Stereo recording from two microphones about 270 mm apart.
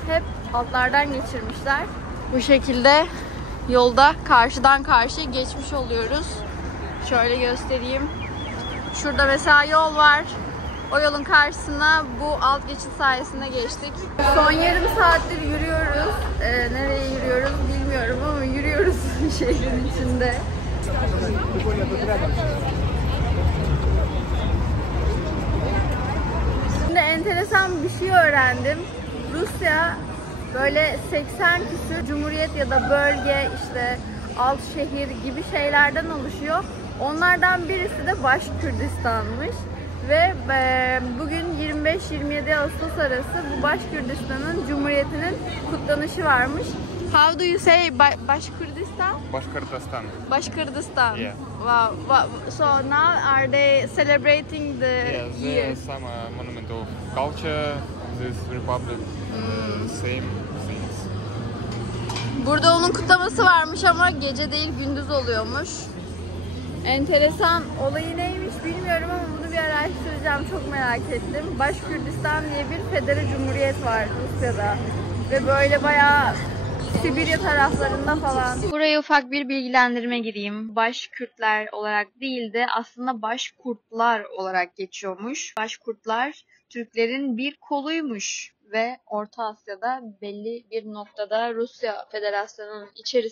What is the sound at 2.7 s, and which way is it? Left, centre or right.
Speech, centre.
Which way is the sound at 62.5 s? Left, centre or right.
Centre.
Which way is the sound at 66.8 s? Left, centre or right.
Centre.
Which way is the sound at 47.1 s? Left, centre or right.
Left.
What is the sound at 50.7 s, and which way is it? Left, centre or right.
A woman's voice, left.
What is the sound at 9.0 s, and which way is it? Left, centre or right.
Speech, centre.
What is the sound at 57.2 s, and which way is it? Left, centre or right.
Speech, centre.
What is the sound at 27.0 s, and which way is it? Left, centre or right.
A woman's voice, centre.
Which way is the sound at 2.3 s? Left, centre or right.
Left.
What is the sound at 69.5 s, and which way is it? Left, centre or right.
Speech, centre.